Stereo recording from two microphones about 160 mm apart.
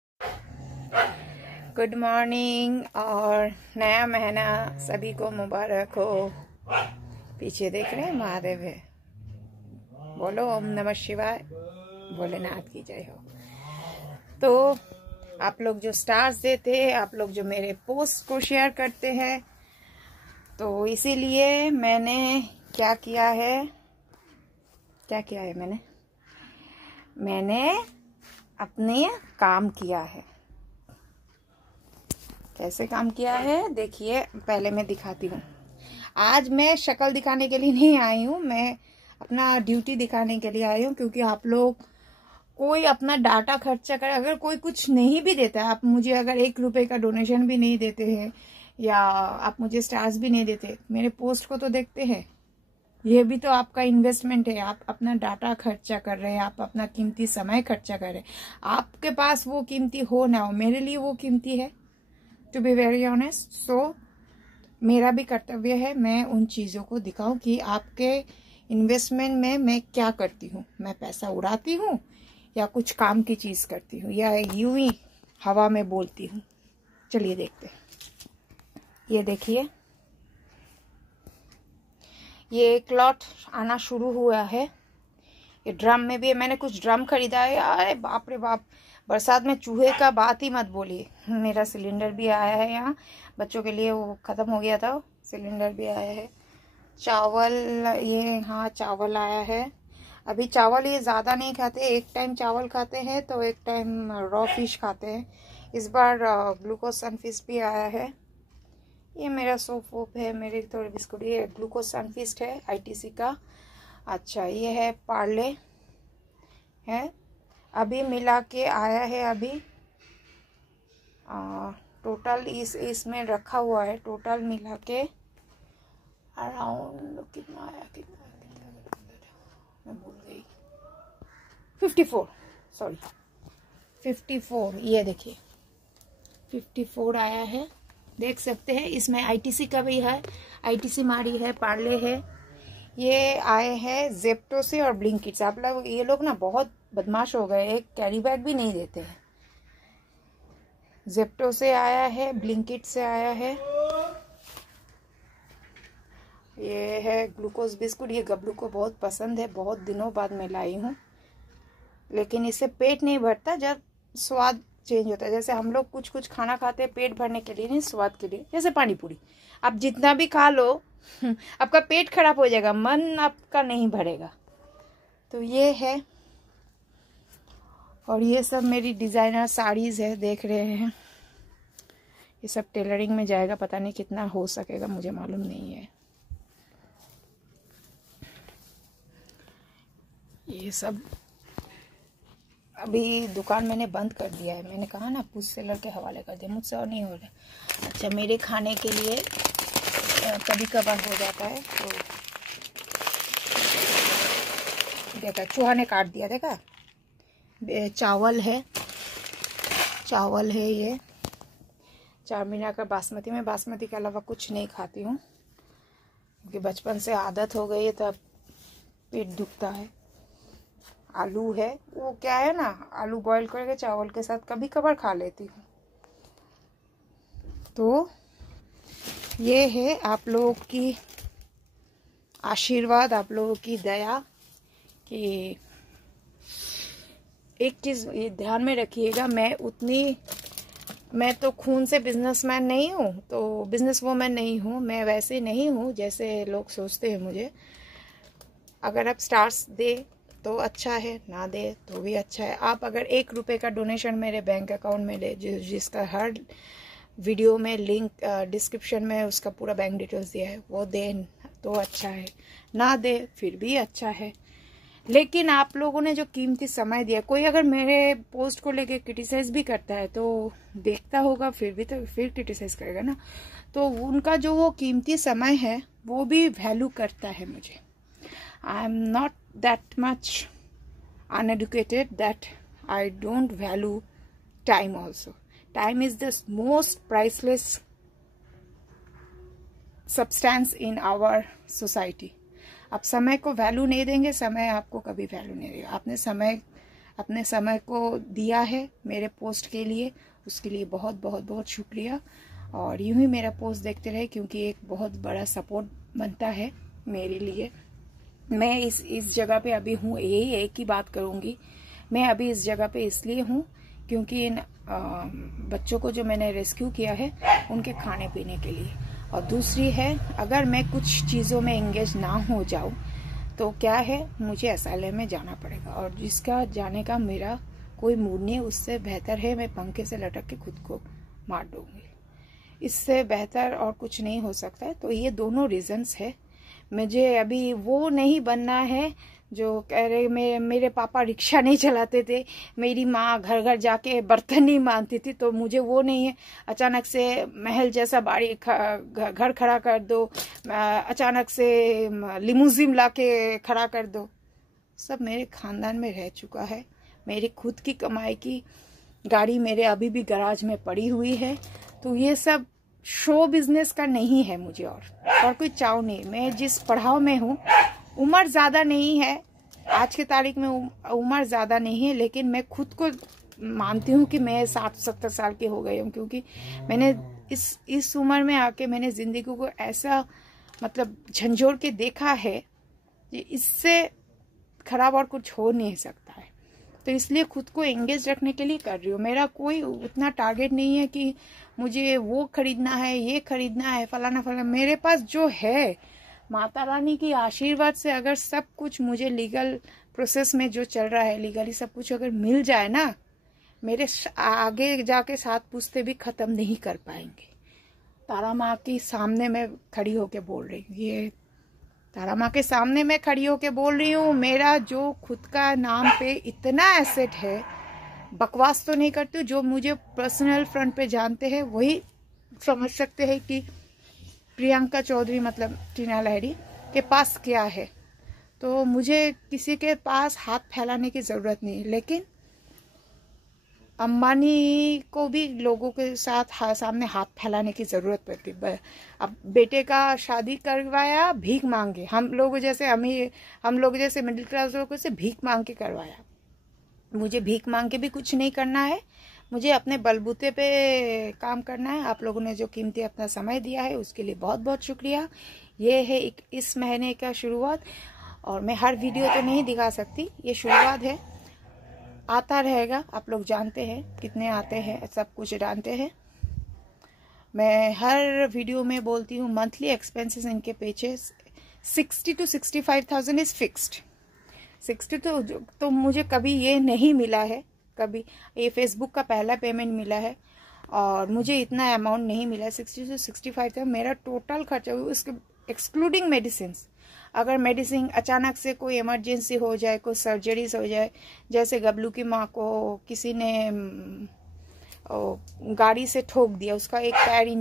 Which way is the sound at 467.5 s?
5° right (ahead or behind).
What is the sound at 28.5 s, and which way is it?
A woman's voice, 15° right (ahead or behind).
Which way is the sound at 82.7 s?
5° right (ahead or behind).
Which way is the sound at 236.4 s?
10° right (ahead or behind).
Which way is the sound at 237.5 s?
5° right (ahead or behind).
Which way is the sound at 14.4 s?
15° right (ahead or behind).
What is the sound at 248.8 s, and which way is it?
Speech, 5° right (ahead or behind).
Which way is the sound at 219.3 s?
5° right (ahead or behind).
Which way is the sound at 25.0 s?
15° right (ahead or behind).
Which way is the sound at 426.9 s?
5° right (ahead or behind).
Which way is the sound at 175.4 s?
5° left (ahead or behind).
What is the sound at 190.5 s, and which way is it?
A woman's voice, centre (ahead or behind).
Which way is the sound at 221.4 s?
5° right (ahead or behind).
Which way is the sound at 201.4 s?
10° right (ahead or behind).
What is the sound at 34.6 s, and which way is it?
A woman's voice, 25° right (ahead or behind).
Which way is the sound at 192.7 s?
10° right (ahead or behind).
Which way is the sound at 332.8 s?
5° right (ahead or behind).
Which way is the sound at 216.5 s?
5° left (ahead or behind).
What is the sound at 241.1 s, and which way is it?
Speech, 5° right (ahead or behind).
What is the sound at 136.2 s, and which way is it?
A woman's voice, 40° right (ahead or behind).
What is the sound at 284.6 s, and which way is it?
A woman's voice, 10° right (ahead or behind).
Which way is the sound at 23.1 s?
15° right (ahead or behind).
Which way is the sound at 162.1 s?
5° left (ahead or behind).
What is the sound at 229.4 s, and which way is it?
Speech, 10° right (ahead or behind).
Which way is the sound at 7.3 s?
10° right (ahead or behind).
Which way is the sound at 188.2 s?
10° right (ahead or behind).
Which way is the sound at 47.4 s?
15° right (ahead or behind).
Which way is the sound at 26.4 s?
15° right (ahead or behind).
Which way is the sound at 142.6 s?
15° right (ahead or behind).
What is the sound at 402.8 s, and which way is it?
A woman's voice, 5° right (ahead or behind).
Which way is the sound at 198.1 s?
30° right (ahead or behind).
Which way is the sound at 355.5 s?
5° right (ahead or behind).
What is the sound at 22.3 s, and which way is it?
Speech, 25° right (ahead or behind).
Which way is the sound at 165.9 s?
Centre (ahead or behind).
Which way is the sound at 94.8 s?
10° right (ahead or behind).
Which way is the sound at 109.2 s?
Centre (ahead or behind).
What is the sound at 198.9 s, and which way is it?
Crumpling, 30° left (ahead or behind).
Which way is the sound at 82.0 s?
5° right (ahead or behind).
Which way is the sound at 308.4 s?
15° right (ahead or behind).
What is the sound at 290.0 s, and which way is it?
A woman's voice, 10° right (ahead or behind).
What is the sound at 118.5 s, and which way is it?
Speech, centre (ahead or behind).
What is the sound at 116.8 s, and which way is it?
Speech, centre (ahead or behind).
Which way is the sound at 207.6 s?
20° right (ahead or behind).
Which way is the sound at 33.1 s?
5° left (ahead or behind).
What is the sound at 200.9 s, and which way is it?
Speech, 5° left (ahead or behind).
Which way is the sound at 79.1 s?
15° right (ahead or behind).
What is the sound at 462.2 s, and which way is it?
Speech, 5° right (ahead or behind).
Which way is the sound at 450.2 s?
5° right (ahead or behind).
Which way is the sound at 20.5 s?
Centre (ahead or behind).